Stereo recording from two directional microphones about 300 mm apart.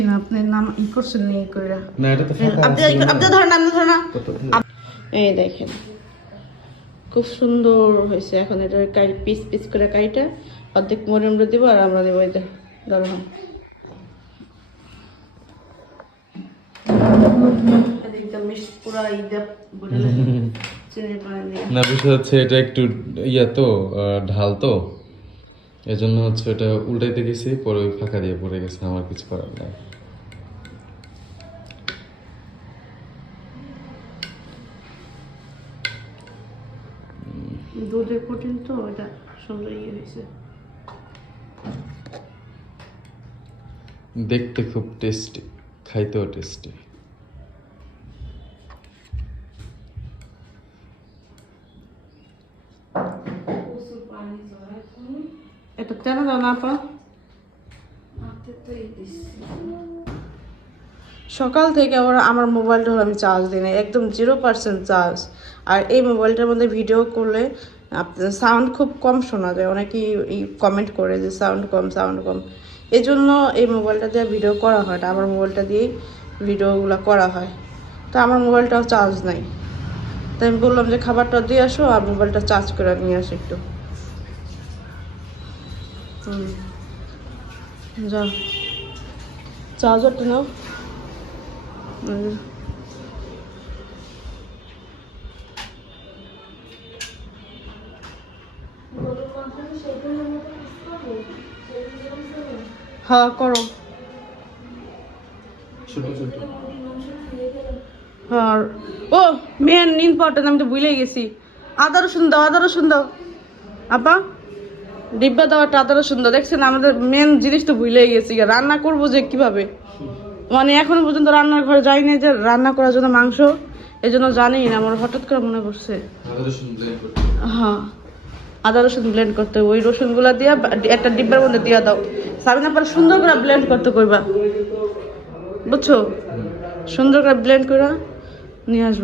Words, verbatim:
আপনার নাম ই করছেন নি কইরা না এটা তো আপনি আপনি ধরেন আপনি ধরেন এই দেখেন খুব সুন্দর হয়েছে। এখন এটা কাই পিস পিস করে কাইটা অর্ধেক মরিম রে দিব আর আমরা দেব এটা ধরুন একদম মিশ পুরো ইদা বলে চিনি পানি না বিষয় হচ্ছে এটা একটু ইয়া তো ঢাল তো এজন্য হচ্ছে এটা উল্টাইতে গেছি পরে ওই ফাঁকা দিয়ে পড়ে গেছে আমার কিছু করার নাই। দুধের প্রোটিন তো এটা সুন্দর ইয়ে হয়েছে দেখতে খুব টেস্টি খাইতেও টেস্টি। এটা কেন দাও না আপা সকাল থেকে আবার আমার মোবাইলটা আমি চার্জ দিই না একদম জিরো পার্সেন্ট চার্জ আর এই মোবাইলটার মধ্যে ভিডিও করলে আপনার সাউন্ড খুব কম শোনা যায় অনেকেই কমেন্ট করে যে সাউন্ড কম সাউন্ড কম এই জন্য এই মোবাইলটা দিয়ে ভিডিও করা হয় না আমার মোবাইলটা দিয়েই ভিডিওগুলো করা হয় তো আমার মোবাইলটাও চার্জ নাই তাই আমি বললাম যে খাবারটা দিয়ে আসো আর মোবাইলটা চার্জ করে নিয়ে আসো একটু হুম যাও চার্জারটা নাও হ্যাঁ করো হ্যাঁ ও মেন ইম্পর্টেন্ট আমি তো ভুলে গেছি আদা রসুন দাও আদা রসুন দাও আপা ডিব্বা দেওয়াটা আদা রসুন দাও দেখছেন আমাদের মেন জিনিস তো ভুলে গেছি রান্না করবো যে কিভাবে মানে এখনো পর্যন্ত রান্নার ঘরে যাই না যে রান্না করার জন্য মাংস এই জন্য জানি না আমার হঠাৎ করে মনে পড়ছে হ্যাঁ আদা রসুন ব্লেন্ড করতে ওই রসুনগুলা দিয়া একটা ডিব্বার মধ্যে দিয়া দাও সাবিনা পরে সুন্দর করে ব্লেন্ড করতে কইবা বুঝছো সুন্দর করে ব্লেন্ড করে নিয়ে আসবো।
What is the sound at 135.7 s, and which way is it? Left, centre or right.
A man's voice, centre.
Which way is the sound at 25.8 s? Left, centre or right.
Centre.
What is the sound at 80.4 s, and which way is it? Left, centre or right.
Speech, centre.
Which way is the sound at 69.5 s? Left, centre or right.
Centre.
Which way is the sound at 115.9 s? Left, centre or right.
Centre.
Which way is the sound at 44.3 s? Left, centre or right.
Centre.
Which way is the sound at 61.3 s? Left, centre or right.
Centre.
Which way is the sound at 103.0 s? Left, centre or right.
Centre.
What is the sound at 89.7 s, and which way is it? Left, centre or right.
A woman's voice, right.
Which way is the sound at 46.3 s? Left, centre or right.
Centre.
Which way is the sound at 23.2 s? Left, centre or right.
Centre.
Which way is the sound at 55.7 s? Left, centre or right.
Centre.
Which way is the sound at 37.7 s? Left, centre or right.
Centre.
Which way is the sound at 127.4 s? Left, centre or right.
Centre.